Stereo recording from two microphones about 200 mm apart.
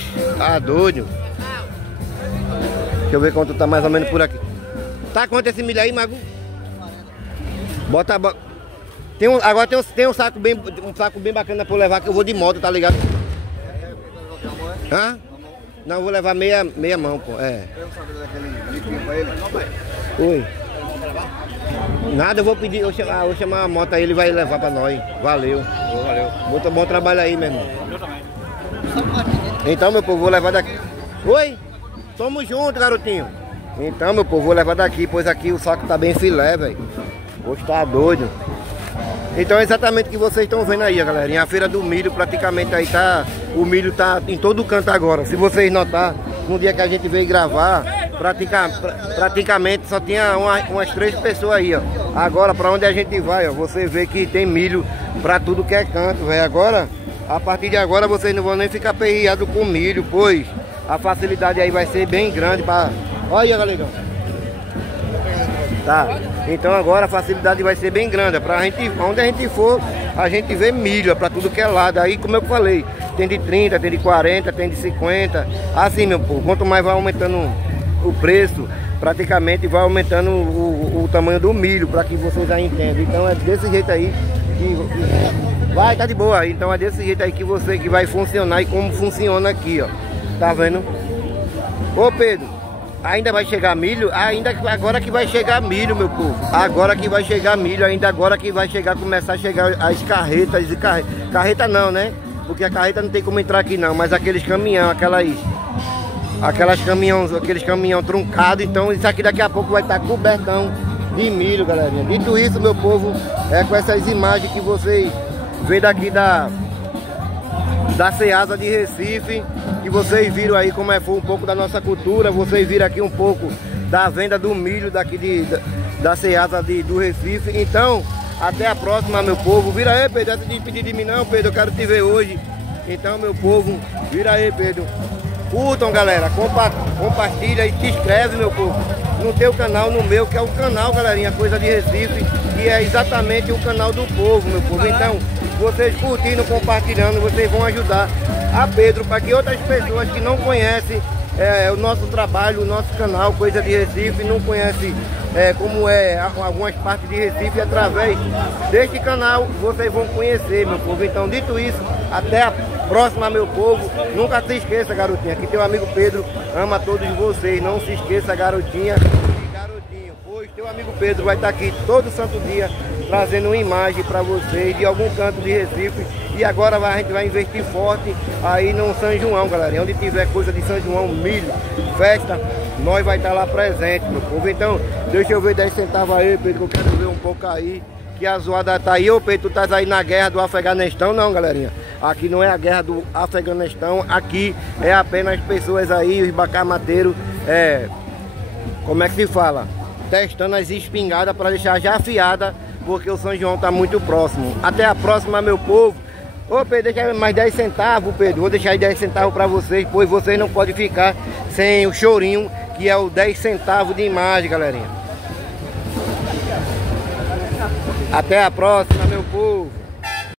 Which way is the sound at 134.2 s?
35° left (ahead or behind).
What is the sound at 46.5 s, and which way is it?
Speech, 20° right (ahead or behind).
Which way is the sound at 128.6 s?
Centre (ahead or behind).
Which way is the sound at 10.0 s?
20° left (ahead or behind).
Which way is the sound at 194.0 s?
5° left (ahead or behind).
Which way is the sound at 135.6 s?
Centre (ahead or behind).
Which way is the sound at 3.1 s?
20° left (ahead or behind).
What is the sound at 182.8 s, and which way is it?
Speech, 5° right (ahead or behind).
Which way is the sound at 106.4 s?
5° left (ahead or behind).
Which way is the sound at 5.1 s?
40° left (ahead or behind).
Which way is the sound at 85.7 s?
25° right (ahead or behind).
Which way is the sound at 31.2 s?
25° left (ahead or behind).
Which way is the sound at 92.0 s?
15° left (ahead or behind).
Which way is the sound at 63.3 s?
30° right (ahead or behind).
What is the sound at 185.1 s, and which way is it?
Speech, 15° left (ahead or behind).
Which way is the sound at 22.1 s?
50° left (ahead or behind).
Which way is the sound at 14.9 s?
35° left (ahead or behind).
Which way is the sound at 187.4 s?
25° left (ahead or behind).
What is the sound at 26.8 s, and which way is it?
A man's voice, 50° left (ahead or behind).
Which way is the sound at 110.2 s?
25° right (ahead or behind).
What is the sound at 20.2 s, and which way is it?
Speech, 50° left (ahead or behind).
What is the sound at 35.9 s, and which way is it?
Speech, 25° left (ahead or behind).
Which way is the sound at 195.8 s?
15° left (ahead or behind).